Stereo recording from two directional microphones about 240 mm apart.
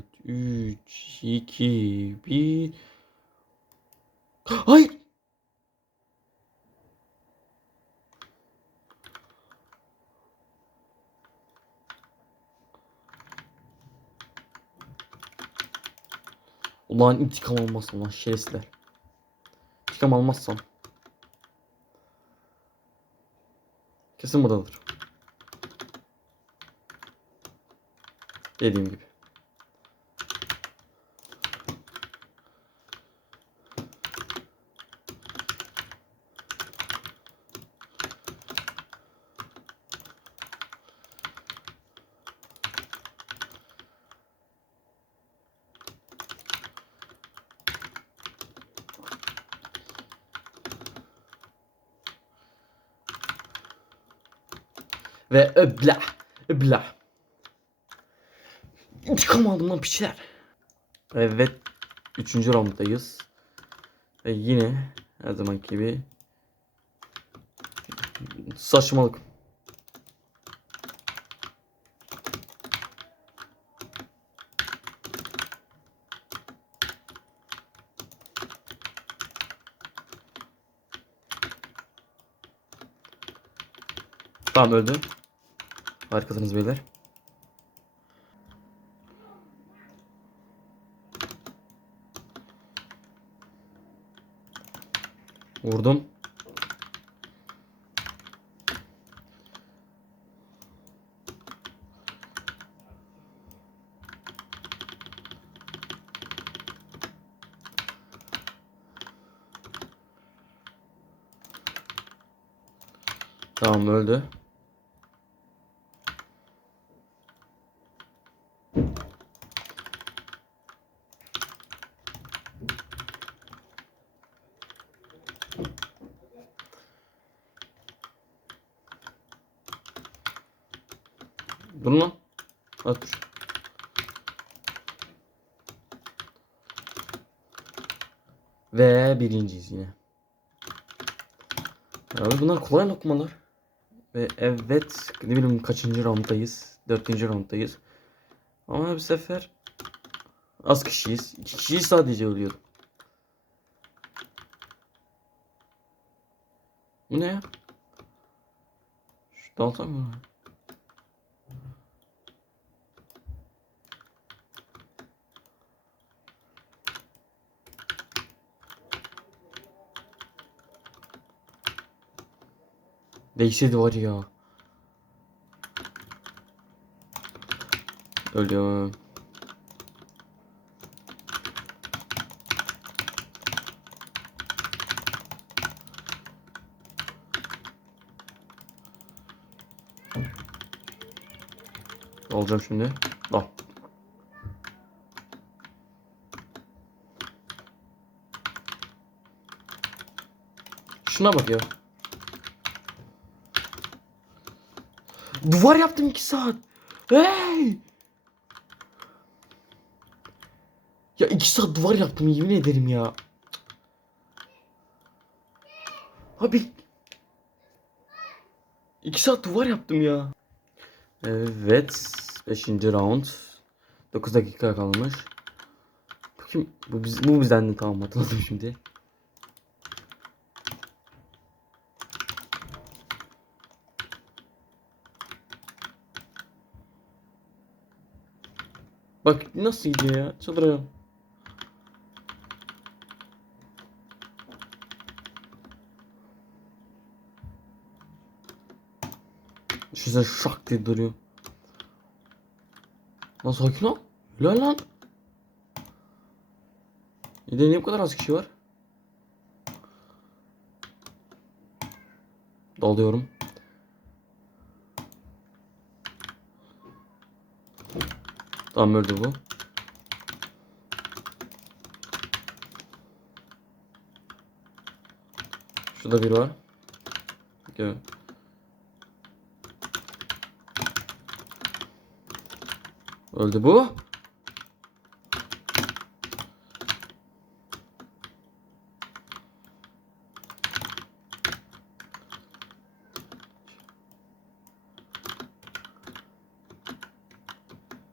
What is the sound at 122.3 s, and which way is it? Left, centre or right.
Computer keyboard, centre.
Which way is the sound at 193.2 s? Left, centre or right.
Centre.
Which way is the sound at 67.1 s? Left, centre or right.
Centre.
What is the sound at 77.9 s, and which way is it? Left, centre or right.
Typing, centre.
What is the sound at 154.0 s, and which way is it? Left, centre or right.
Typing, right.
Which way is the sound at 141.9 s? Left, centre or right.
Centre.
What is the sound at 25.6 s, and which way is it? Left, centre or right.
Typing, right.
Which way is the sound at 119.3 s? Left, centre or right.
Left.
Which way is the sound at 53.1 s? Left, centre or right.
Right.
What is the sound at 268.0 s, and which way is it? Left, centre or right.
Typing, centre.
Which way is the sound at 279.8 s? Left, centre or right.
Centre.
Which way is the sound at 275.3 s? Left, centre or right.
Centre.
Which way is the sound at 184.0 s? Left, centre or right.
Centre.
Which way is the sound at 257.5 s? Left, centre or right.
Centre.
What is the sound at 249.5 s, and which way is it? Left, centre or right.
Computer keyboard, centre.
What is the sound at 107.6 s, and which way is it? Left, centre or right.
Computer keyboard, centre.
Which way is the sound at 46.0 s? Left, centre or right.
Right.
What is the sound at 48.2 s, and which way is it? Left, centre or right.
Typing, right.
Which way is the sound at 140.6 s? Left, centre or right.
Right.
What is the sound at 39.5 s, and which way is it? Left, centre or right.
Typing, right.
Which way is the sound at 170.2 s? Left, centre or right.
Right.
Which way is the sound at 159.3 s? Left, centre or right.
Centre.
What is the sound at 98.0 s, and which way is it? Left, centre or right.
Computer keyboard, centre.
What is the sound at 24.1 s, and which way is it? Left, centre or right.
Speech, centre.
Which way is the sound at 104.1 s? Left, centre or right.
Centre.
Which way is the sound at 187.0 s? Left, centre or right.
Centre.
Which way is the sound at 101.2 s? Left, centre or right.
Centre.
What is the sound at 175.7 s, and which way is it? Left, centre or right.
Typing, centre.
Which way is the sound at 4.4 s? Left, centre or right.
Centre.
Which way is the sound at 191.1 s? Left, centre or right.
Centre.